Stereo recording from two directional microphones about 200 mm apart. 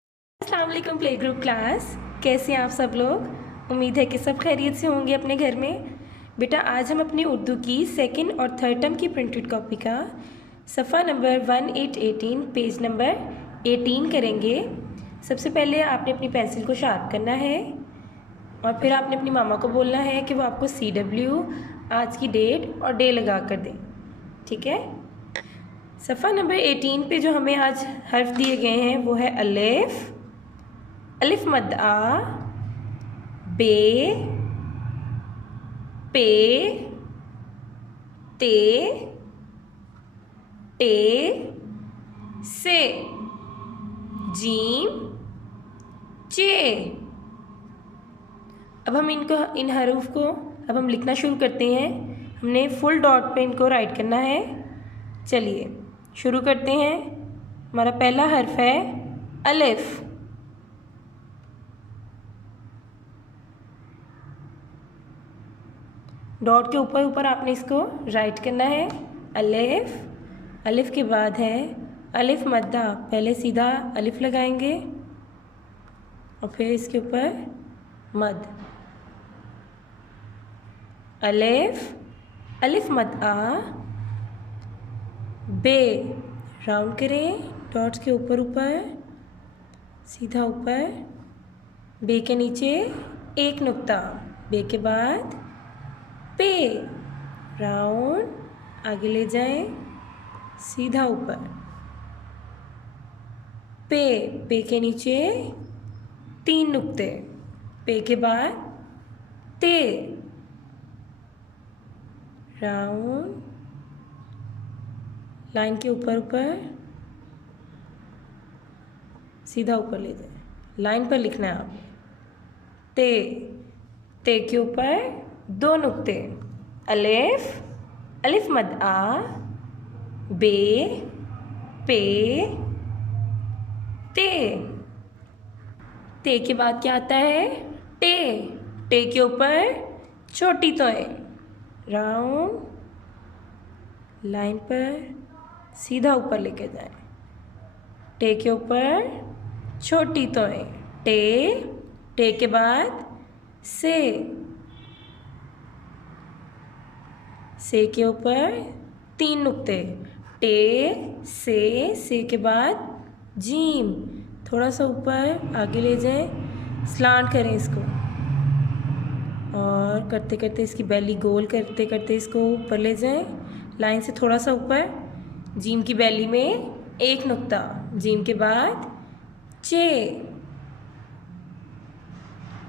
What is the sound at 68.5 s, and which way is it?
A woman's voice, 45° left (ahead or behind).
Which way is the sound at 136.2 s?
50° left (ahead or behind).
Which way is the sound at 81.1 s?
45° left (ahead or behind).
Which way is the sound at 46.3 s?
45° left (ahead or behind).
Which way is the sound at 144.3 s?
45° left (ahead or behind).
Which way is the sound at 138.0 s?
45° left (ahead or behind).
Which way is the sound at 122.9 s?
60° left (ahead or behind).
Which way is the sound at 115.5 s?
55° left (ahead or behind).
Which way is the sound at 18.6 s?
45° left (ahead or behind).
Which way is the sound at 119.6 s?
60° left (ahead or behind).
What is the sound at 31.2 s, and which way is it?
A woman's voice, 40° left (ahead or behind).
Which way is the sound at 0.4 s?
50° left (ahead or behind).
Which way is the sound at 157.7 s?
55° left (ahead or behind).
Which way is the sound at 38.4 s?
45° left (ahead or behind).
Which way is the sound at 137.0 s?
55° left (ahead or behind).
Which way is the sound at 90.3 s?
60° left (ahead or behind).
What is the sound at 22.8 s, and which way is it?
A woman's voice, 45° left (ahead or behind).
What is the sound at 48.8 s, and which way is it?
A woman's voice, 45° left (ahead or behind).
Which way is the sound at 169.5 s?
60° left (ahead or behind).